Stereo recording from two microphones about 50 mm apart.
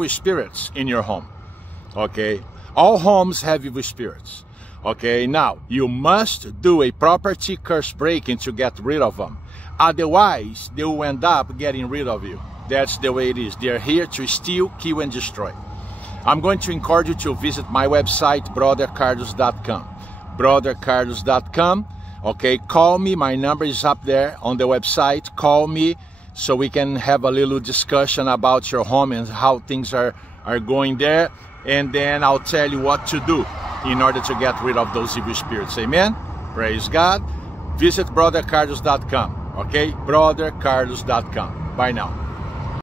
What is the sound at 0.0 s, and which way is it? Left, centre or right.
A man's voice, left.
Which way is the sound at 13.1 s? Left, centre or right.
Centre.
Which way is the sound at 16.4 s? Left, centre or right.
Left.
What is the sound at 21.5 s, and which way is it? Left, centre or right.
Speech, centre.